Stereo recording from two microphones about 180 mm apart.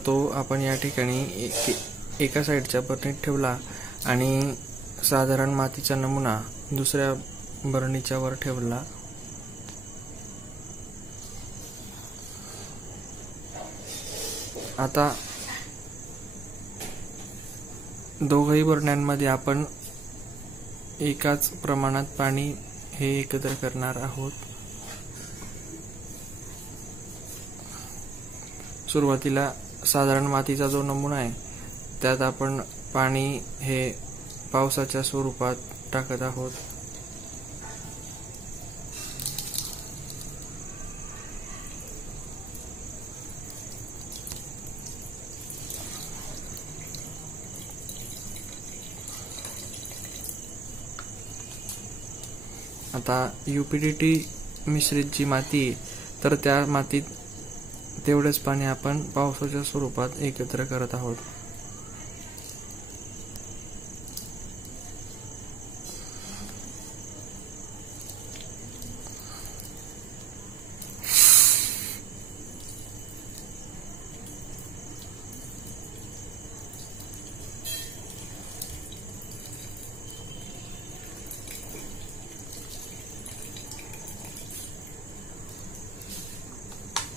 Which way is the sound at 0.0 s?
10° right (ahead or behind).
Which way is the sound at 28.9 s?
10° right (ahead or behind).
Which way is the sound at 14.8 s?
10° right (ahead or behind).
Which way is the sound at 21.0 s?
15° right (ahead or behind).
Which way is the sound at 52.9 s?
15° right (ahead or behind).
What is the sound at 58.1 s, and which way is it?
Speech, 15° right (ahead or behind).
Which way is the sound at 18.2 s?
15° right (ahead or behind).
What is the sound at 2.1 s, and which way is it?
Speech, 10° right (ahead or behind).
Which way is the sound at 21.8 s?
15° right (ahead or behind).